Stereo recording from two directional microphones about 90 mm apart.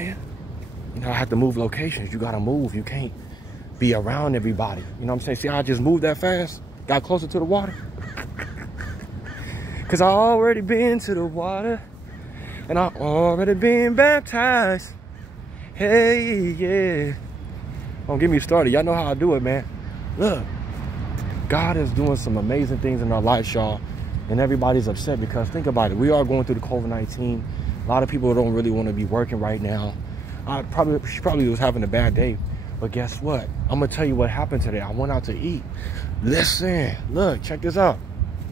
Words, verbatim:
You know, I have to move locations. You gotta move. You can't be around everybody. You know what I'm saying? See how I just moved that fast? Got closer to the water? Cause I already been to the water. And I already been baptized. Hey, yeah. Don't get me started. Y'all know how I do it, man. Look, God is doing some amazing things in our lives, y'all. And everybody's upset because think about it. We are going through the COVID nineteen. A lot of people don't really want to be working right now. I probably, she probably was having a bad day. But guess what? I'm going to tell you what happened today. I went out to eat. Listen, look, check this out.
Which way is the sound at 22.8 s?
25° left (ahead or behind).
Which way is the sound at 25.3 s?
30° left (ahead or behind).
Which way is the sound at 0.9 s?
20° left (ahead or behind).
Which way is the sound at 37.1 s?
50° left (ahead or behind).